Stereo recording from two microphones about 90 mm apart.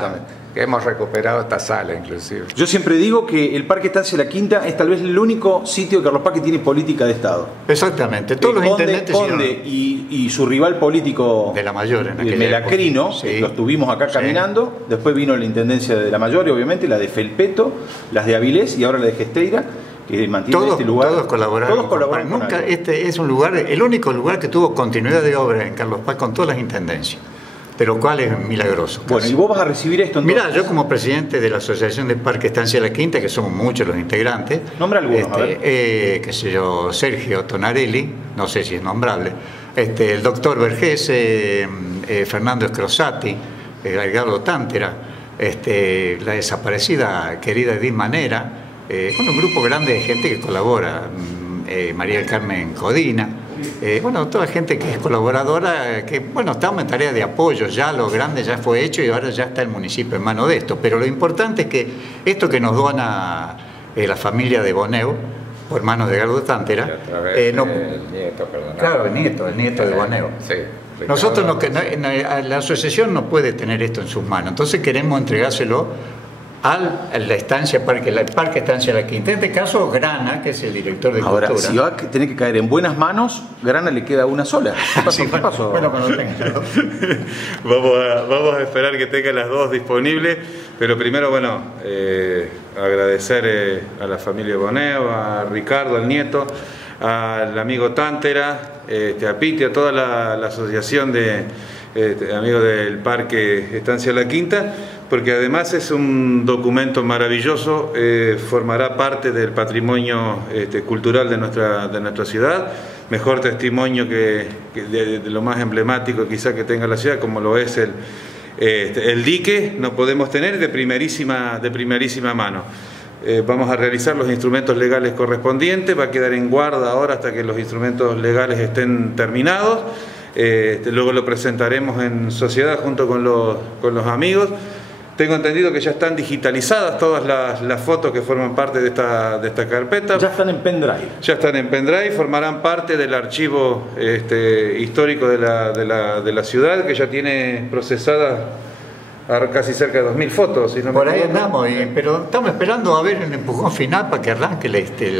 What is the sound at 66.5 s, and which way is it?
A man's voice, centre (ahead or behind).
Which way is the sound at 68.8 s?
25° left (ahead or behind).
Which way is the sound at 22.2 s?
5° left (ahead or behind).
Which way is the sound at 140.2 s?
15° left (ahead or behind).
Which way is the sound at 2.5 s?
5° left (ahead or behind).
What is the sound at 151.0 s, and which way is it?
A man's voice, 25° right (ahead or behind).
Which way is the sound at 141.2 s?
5° right (ahead or behind).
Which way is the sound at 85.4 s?
20° left (ahead or behind).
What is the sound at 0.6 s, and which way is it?
Speech, centre (ahead or behind).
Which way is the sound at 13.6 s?
10° left (ahead or behind).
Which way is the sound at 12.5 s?
10° left (ahead or behind).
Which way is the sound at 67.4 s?
15° left (ahead or behind).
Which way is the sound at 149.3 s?
20° left (ahead or behind).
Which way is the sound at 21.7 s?
10° left (ahead or behind).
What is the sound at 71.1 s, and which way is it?
A man's voice, 10° left (ahead or behind).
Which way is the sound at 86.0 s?
10° left (ahead or behind).